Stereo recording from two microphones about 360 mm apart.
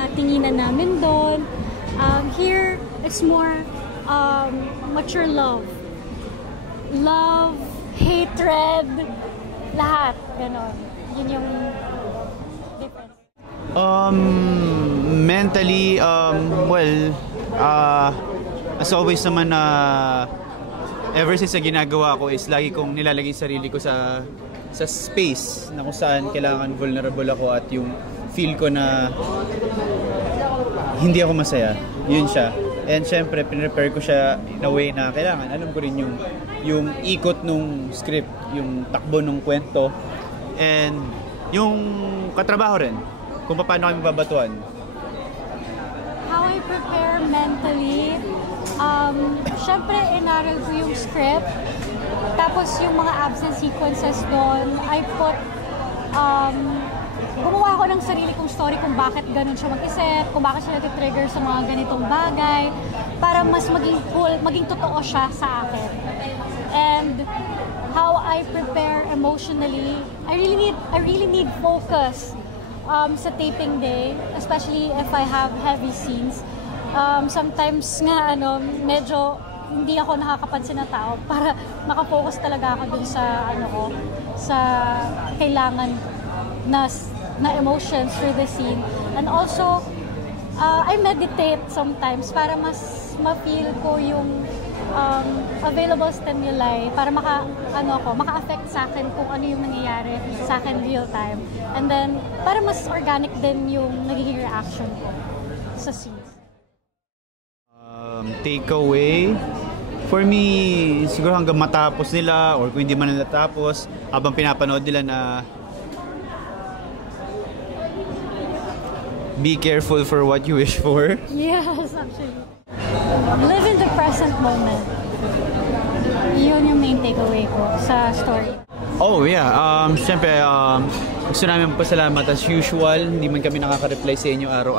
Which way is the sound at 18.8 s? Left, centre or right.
Right.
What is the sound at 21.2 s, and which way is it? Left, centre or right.
Speech, right.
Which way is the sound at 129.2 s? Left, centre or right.
Right.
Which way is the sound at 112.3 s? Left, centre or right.
Right.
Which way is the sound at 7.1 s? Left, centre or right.
Left.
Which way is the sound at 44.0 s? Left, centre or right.
Right.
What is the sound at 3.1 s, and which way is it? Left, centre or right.
A woman's voice, left.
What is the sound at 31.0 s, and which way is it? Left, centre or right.
Speech, right.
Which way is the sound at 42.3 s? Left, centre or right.
Right.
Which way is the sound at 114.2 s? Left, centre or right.
Right.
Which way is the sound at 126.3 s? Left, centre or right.
Left.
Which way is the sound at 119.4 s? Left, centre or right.
Right.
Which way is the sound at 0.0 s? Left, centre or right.
Left.